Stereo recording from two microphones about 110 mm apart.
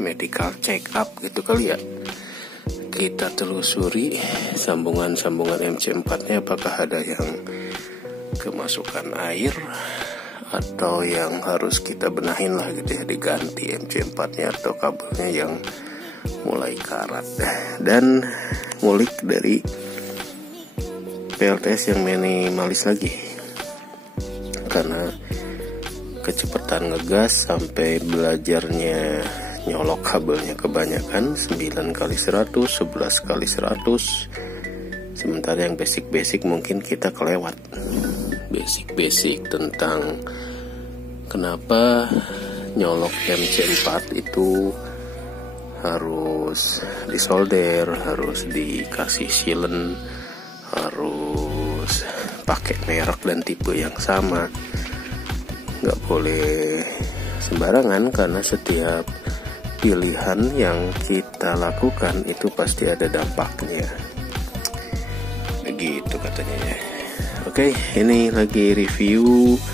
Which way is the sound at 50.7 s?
Centre (ahead or behind).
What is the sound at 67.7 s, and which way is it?
Speech, centre (ahead or behind).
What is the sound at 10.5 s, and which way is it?
Speech, 20° left (ahead or behind).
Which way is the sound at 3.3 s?
35° left (ahead or behind).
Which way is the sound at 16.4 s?
15° left (ahead or behind).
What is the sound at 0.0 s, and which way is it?
Speech, 20° left (ahead or behind).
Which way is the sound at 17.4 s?
25° left (ahead or behind).